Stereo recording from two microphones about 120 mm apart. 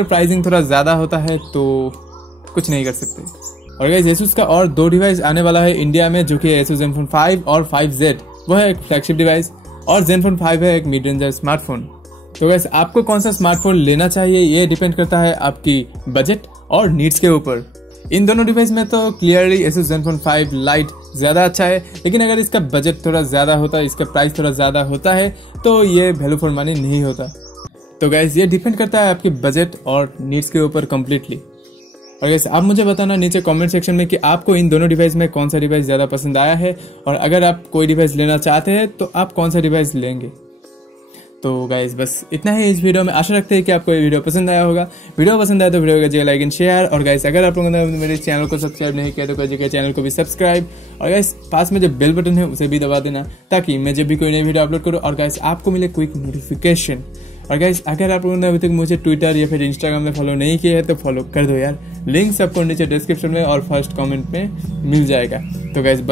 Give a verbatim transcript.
Pricing थोड़ा ज़्यादा होता है तो कुछ नहीं कर सकते। और गाइस एसूस का और दो डिवाइस आने वाला है इंडिया में, जो कि है एसूस ज़ेनफोन फाइव और फाइव ज़ेड। वो है एक फ्लैगशिप डिवाइस और ज़ेनफोन फाइव है एक मिड रेंजर स्मार्टफोन। तो गाइस आपको कौन सा स्मार्टफोन लेना चाहिए ये डिपेंड करता है आपकी बजट और नीड्स के ऊपर। इन दोनों डिवाइस में तो clearly Asus ZenFone five light ज़्यादा अच्छा है, लेकिन अगर इसका बजट थोड़ा ज़्यादा होता है, इसका प्राइस थोड़ा ज़्यादा होता है तो ये वैल्यू फॉर मनी नहीं होता। तो गाइस ये डिपेंड करता है आपके बजट और नीड्स के ऊपर कम्प्लीटली। और गाइस आप मुझे बताना नीचे कमेंट सेक्शन में कि आपको इन दोनों डिवाइस में कौन सा डिवाइस ज़्यादा पसंद आया है, और अगर आप कोई डिवाइस लेना चाहते हैं तो आप कौन सा डिवाइस लेंगे। तो गाइस बस इतना ही इस वीडियो में। आशा रखते हैं कि आपको ये वीडियो पसंद आया होगा। वीडियो पसंद आया तो वीडियो को कीजिए लाइक एंड शेयर। और गाइस अगर आप लोगों ने मेरे चैनल को सब्सक्राइब नहीं किया तो कीजिए चैनल को भी सब्सक्राइब। और गाइस पास में जो बेल बटन है उसे भी दबा देना, ताकि मैं जब भी कोई नई वीडियो अपलोड करूँ और गाइस आपको मिले क्विक नोटिफिकेशन। और गाइस अगर आप लोगों ने अभी तक मुझे ट्विटर या फिर इंस्टाग्राम में फॉलो नहीं किया है तो फॉलो कर दो यार। लिंक सबको नीचे डिस्क्रिप्शन में और फर्स्ट कमेंट में मिल जाएगा। तो गाइस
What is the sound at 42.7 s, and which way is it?
Speech, 45° left (ahead or behind).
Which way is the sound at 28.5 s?
30° left (ahead or behind).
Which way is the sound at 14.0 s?
40° left (ahead or behind).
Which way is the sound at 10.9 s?
50° left (ahead or behind).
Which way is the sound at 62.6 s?
75° left (ahead or behind).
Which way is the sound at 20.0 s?
35° left (ahead or behind).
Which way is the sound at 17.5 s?
25° left (ahead or behind).